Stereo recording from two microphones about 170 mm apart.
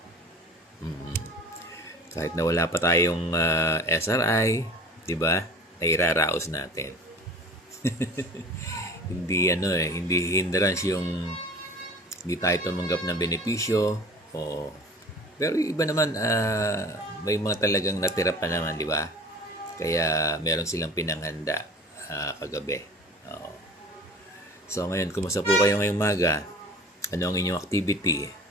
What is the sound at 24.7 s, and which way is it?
Speech, 15° left (ahead or behind).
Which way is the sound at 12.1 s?
20° left (ahead or behind).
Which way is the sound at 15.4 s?
20° left (ahead or behind).